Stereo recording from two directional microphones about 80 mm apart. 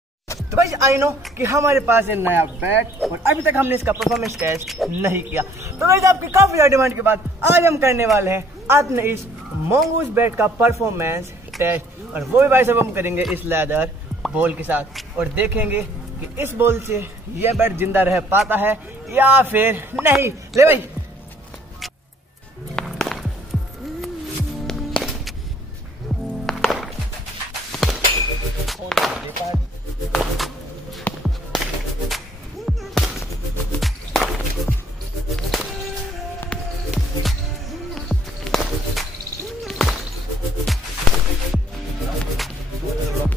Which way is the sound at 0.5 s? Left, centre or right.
Right.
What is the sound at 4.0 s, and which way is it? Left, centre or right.
Speech, centre.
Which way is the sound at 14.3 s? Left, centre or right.
Centre.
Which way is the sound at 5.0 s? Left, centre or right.
Right.